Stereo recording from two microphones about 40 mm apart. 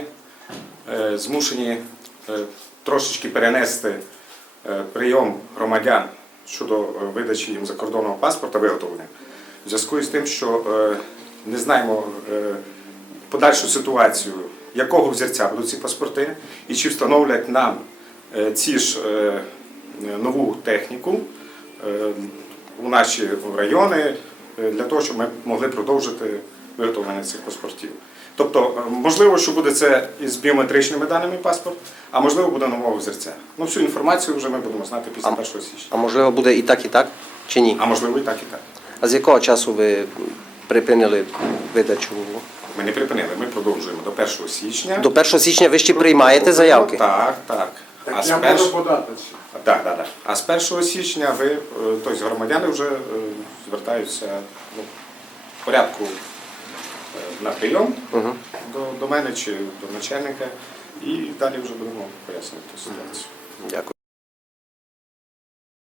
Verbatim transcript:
змушені трошечки перенести прийом громадян щодо видачі їм закордонного паспорта виготовлення, в зв'язку з тим, що не знаємо подальшу ситуацію, якого взірця будуть ці паспорти, і чи встановлять нам ці ж нову техніку у наші райони, для того, щоб ми могли продовжити виготовлення цих паспортів. Тобто, можливо, що буде це із біометричними даними паспорт, а можливо буде нового взірця. Ну, всю інформацію вже ми будемо знати після першого січня. А можливо буде і так, і так, чи ні? А можливо і так, і так. А з якого часу ви припинили видачу? Ми не припинили, ми продовжуємо до першого січня. До першого січня ви ще приймаєте заявки? Так, так. А з перш... так, так, так. А з першого січня ви, тобто громадяни вже звертаються ну, в порядку на прийом угу. до, до мене чи до начальника, і далі вже будемо пояснювати ситуацію. Дякую.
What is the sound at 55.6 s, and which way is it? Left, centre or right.
A man's voice, centre.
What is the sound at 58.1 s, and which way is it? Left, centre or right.
Speech, centre.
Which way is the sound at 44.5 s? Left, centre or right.
Centre.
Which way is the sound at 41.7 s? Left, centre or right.
Centre.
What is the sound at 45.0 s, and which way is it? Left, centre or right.
A man's voice, centre.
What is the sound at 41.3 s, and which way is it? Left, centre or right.
Speech, centre.